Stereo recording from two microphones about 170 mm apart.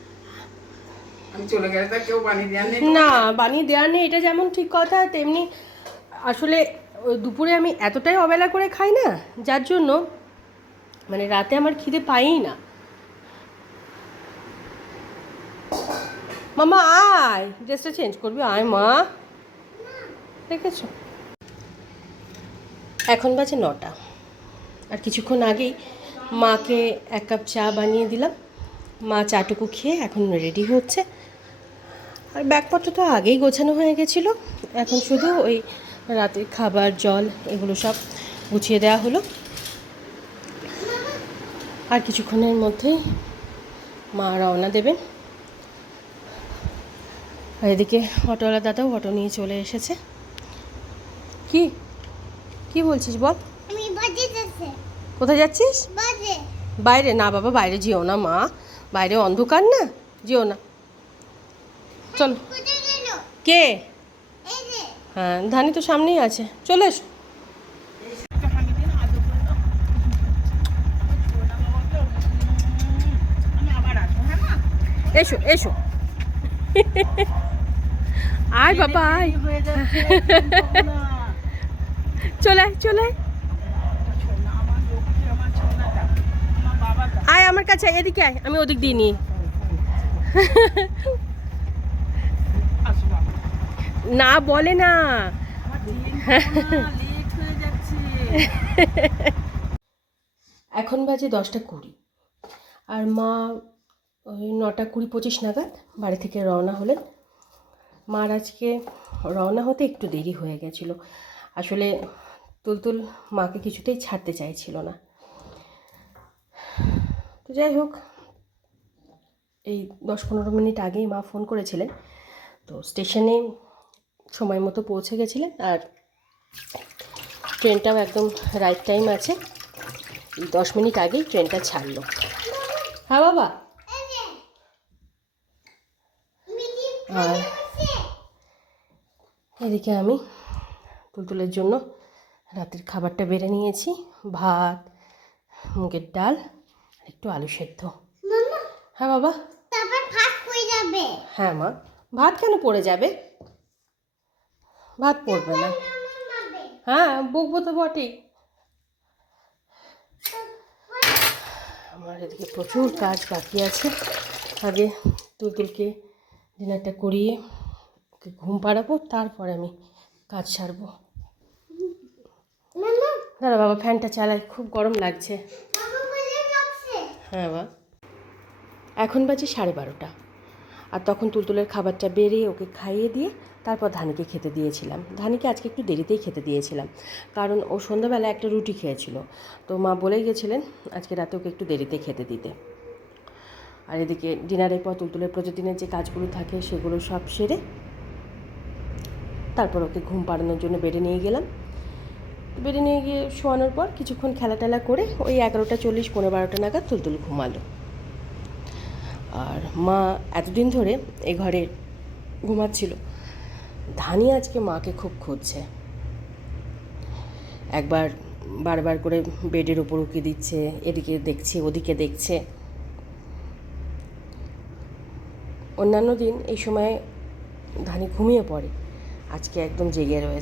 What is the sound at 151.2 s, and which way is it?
A woman's voice, 30° right (ahead or behind).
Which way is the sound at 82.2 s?
10° left (ahead or behind).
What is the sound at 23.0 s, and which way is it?
A woman's voice, 5° right (ahead or behind).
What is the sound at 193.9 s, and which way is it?
A woman's voice, 15° left (ahead or behind).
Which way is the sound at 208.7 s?
Centre (ahead or behind).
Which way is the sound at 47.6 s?
15° right (ahead or behind).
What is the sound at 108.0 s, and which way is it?
Speech, 25° right (ahead or behind).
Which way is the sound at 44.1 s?
20° right (ahead or behind).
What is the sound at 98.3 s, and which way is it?
Speech, 5° left (ahead or behind).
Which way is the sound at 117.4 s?
30° right (ahead or behind).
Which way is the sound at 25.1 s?
5° right (ahead or behind).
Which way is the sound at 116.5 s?
30° right (ahead or behind).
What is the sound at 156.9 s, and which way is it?
A woman's voice, 20° right (ahead or behind).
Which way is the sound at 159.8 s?
30° right (ahead or behind).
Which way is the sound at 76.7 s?
10° left (ahead or behind).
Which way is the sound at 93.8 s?
5° left (ahead or behind).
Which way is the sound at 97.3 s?
15° left (ahead or behind).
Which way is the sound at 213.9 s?
15° right (ahead or behind).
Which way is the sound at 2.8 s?
5° left (ahead or behind).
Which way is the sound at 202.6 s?
25° left (ahead or behind).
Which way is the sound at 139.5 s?
25° right (ahead or behind).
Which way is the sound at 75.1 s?
15° left (ahead or behind).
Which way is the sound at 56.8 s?
10° right (ahead or behind).